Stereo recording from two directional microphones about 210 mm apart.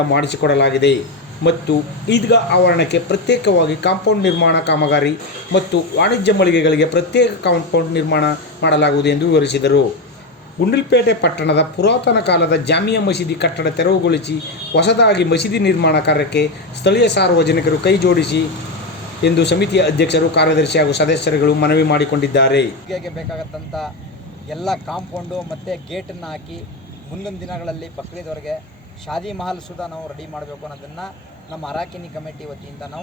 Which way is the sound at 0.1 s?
55° left (ahead or behind).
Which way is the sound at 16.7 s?
55° left (ahead or behind).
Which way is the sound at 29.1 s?
Centre (ahead or behind).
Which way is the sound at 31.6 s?
Centre (ahead or behind).